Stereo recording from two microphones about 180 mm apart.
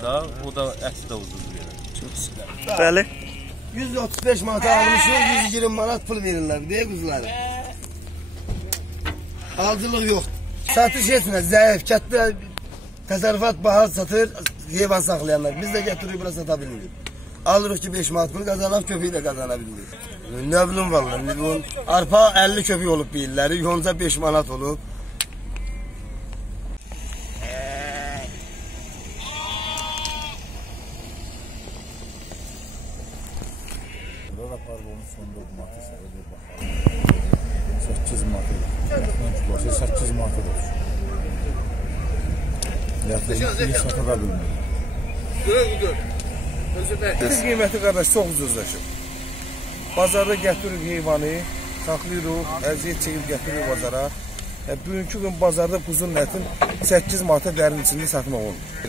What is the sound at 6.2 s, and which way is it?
A man's voice, 40° right (ahead or behind).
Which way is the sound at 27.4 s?
10° left (ahead or behind).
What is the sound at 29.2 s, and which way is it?
Sheep, 30° left (ahead or behind).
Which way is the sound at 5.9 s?
20° right (ahead or behind).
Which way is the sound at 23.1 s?
15° left (ahead or behind).